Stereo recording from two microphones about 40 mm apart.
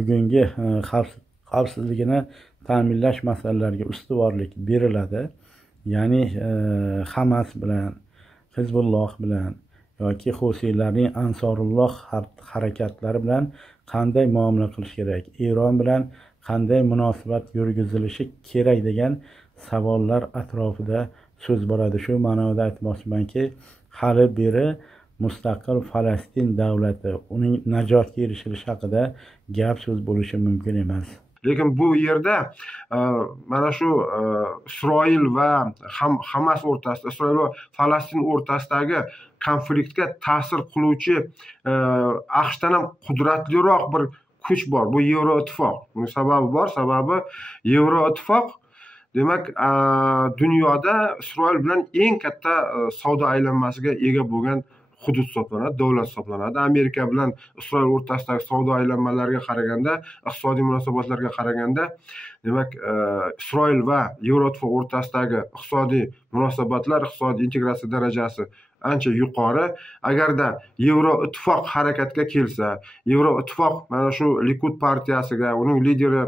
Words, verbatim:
bugungi xavfsizligini ta'minlash masalalariga ustuvorlik beriladi. Ya'ni Hamas bilan, Hizbulloh bilan yoki Husiylarning Ansorulloh harakatlari bilan qanday muomala qilish kerak, Eron bilan qanday munosabat yurgizilishi kerak degan savollar atrofida so'z boradi. Shu ma'noda aytmoqchimanki, hali beri mustaqil Falastin davlati, uning najotga erishilishi haqida gap so'z bo'lishi mumkin emas. Lekin bu yerda mana shu Isroil va Hamas o'rtasida, Isroil va Falastin o'rtasidagi konfliktga ta'sir qiluvchi AQShdan ham qudratliroq bir kuch bor. Bu Yevroittifoq. Buning sababi bor. Sababi Yevroittifoq demak dunyoda Isroil bilan eng katta savdo aylanmasiga ega bo'lgan hudud hisoblanadi, davlat hisoblanadi. Amerika bilan Isroil o'rtasidagi savdo aylanmalariga qaraganda, iqtisodiy munosabatlarga qaraganda, demak, Isroil va Yevroittifoq o'rtasidagi iqtisodiy munosabatlar, iqtisodiy integratsiya darajasi ancha yuqori. Agarda Yevroittifoq harakatga kelsa, Yevroittifoq mana shu Likud partiyasiga, uning lideri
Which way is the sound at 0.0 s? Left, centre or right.
Centre.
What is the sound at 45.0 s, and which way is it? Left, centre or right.
Speech, centre.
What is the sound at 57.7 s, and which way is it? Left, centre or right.
Speech, centre.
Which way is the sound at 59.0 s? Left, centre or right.
Centre.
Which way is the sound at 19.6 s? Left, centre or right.
Centre.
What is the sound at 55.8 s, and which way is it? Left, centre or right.
Speech, centre.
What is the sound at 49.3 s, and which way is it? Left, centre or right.
Speech, centre.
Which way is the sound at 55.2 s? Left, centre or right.
Left.